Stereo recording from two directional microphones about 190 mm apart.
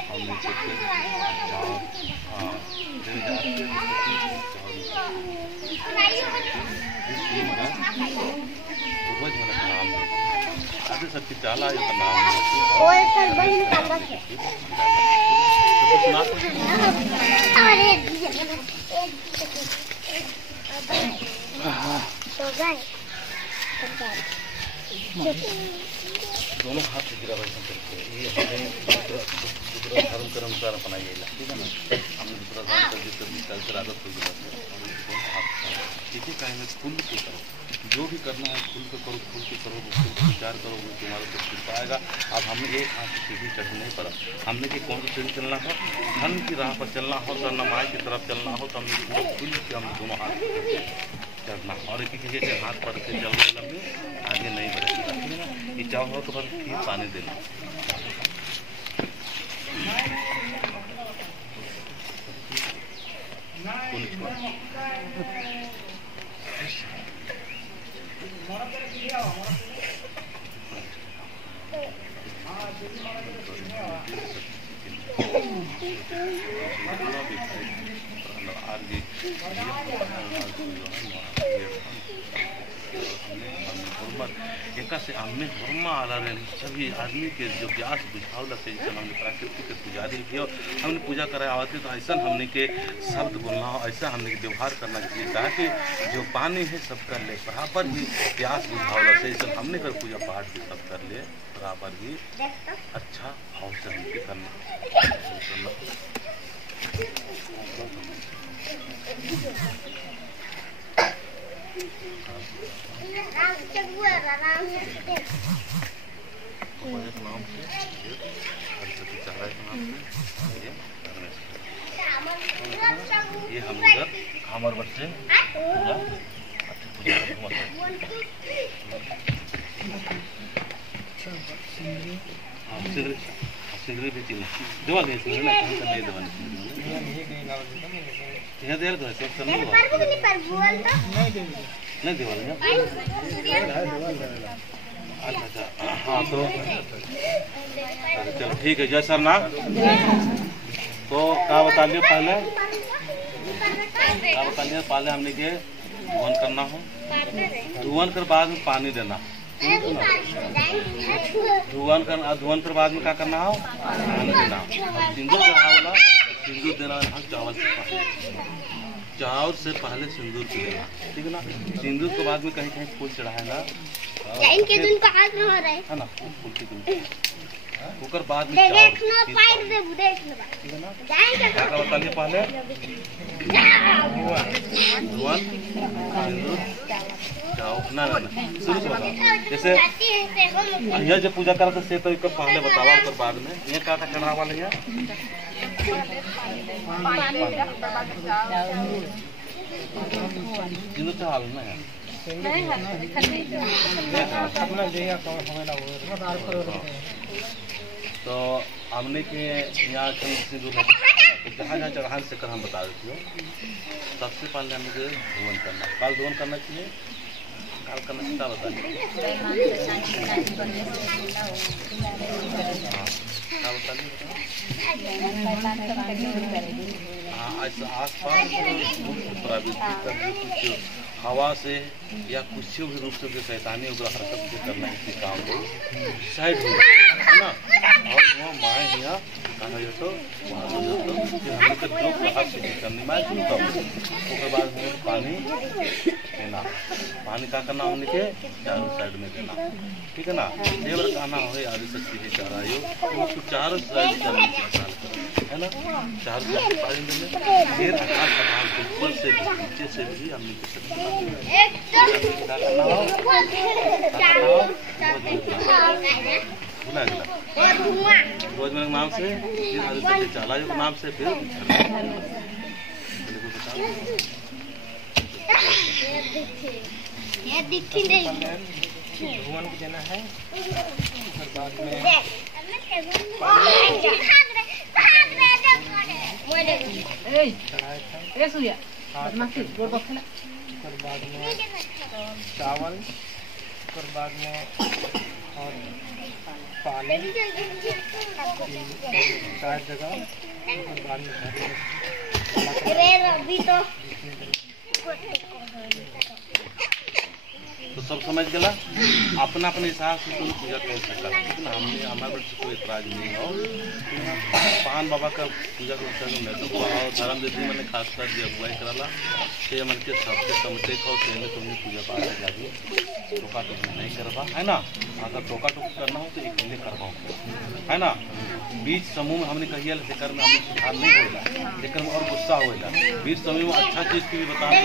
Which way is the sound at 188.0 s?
10° left (ahead or behind).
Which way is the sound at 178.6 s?
60° left (ahead or behind).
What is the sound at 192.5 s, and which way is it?
Speech, 50° left (ahead or behind).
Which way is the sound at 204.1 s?
15° left (ahead or behind).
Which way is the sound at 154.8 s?
10° left (ahead or behind).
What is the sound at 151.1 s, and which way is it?
Speech, 10° left (ahead or behind).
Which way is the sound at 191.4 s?
5° left (ahead or behind).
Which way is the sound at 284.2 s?
50° left (ahead or behind).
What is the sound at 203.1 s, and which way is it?
A child's voice, 40° left (ahead or behind).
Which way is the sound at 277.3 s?
35° left (ahead or behind).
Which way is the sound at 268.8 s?
10° left (ahead or behind).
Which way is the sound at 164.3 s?
45° left (ahead or behind).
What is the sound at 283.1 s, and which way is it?
A child's voice, 40° left (ahead or behind).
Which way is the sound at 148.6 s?
5° left (ahead or behind).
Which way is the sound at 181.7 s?
5° left (ahead or behind).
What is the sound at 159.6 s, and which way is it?
A child's voice, 50° left (ahead or behind).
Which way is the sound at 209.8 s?
45° left (ahead or behind).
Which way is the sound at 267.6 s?
50° left (ahead or behind).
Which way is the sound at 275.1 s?
35° left (ahead or behind).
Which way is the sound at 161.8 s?
10° left (ahead or behind).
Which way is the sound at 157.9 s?
10° left (ahead or behind).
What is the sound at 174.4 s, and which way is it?
A child's voice, 45° left (ahead or behind).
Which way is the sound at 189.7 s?
50° left (ahead or behind).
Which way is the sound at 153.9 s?
50° left (ahead or behind).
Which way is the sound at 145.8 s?
5° left (ahead or behind).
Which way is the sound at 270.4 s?
10° left (ahead or behind).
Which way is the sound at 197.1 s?
15° left (ahead or behind).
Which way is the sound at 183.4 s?
50° left (ahead or behind).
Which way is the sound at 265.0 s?
55° left (ahead or behind).